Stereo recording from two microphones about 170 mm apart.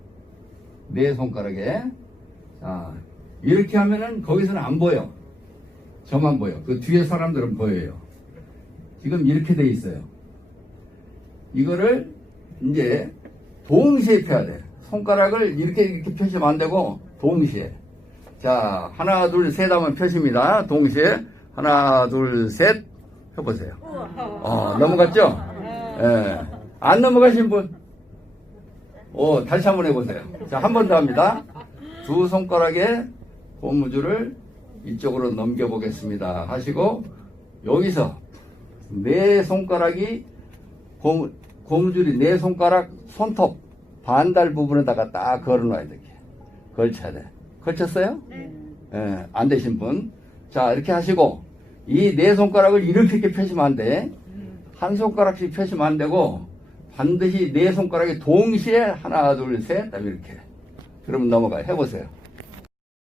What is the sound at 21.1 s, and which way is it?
A man's voice, 15° left (ahead or behind).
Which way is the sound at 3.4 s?
10° left (ahead or behind).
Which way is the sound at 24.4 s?
15° left (ahead or behind).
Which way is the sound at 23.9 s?
Centre (ahead or behind).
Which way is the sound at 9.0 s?
10° left (ahead or behind).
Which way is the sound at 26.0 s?
15° left (ahead or behind).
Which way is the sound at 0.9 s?
Centre (ahead or behind).